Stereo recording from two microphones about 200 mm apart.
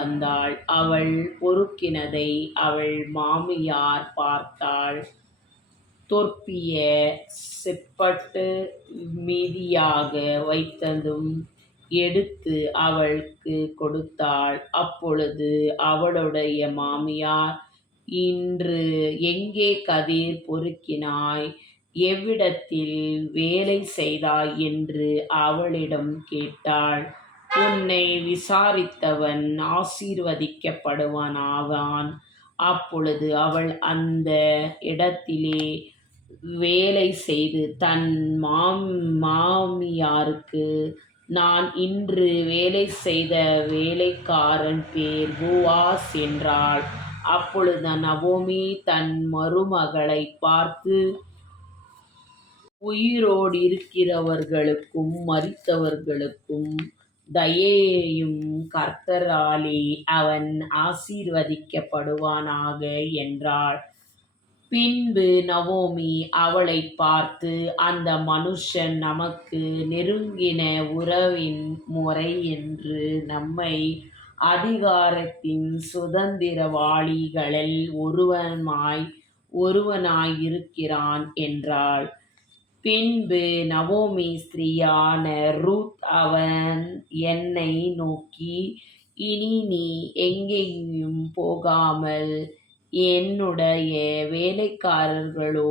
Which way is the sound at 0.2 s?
25° left (ahead or behind).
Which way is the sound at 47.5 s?
35° left (ahead or behind).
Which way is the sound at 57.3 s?
20° left (ahead or behind).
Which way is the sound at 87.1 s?
30° left (ahead or behind).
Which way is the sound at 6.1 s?
20° left (ahead or behind).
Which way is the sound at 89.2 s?
20° left (ahead or behind).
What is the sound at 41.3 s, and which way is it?
Speech, 30° left (ahead or behind).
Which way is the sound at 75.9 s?
35° left (ahead or behind).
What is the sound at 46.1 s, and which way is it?
Speech, 25° left (ahead or behind).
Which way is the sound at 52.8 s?
25° left (ahead or behind).